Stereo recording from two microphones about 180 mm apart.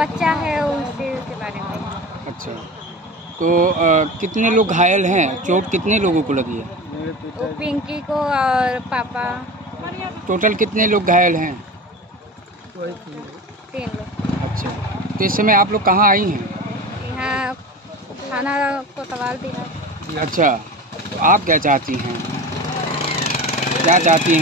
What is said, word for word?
बच्चा है उससे के बारे में। अच्छा, तो आ, कितने लोग घायल हैं? चोट कितने लोगों को लगी है? वो पिंकी को और पापा। टोटल कितने लोग घायल हैं? तीन लोग। अच्छा, तो इस समय आप लोग कहाँ आई हैं? यहाँ थाना कोतवाल दिया। अच्छा, तो आप क्या चाहती हैं? क्या चाहती हैं?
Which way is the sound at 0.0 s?
5° right (ahead or behind).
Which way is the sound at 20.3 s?
50° right (ahead or behind).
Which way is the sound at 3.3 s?
50° right (ahead or behind).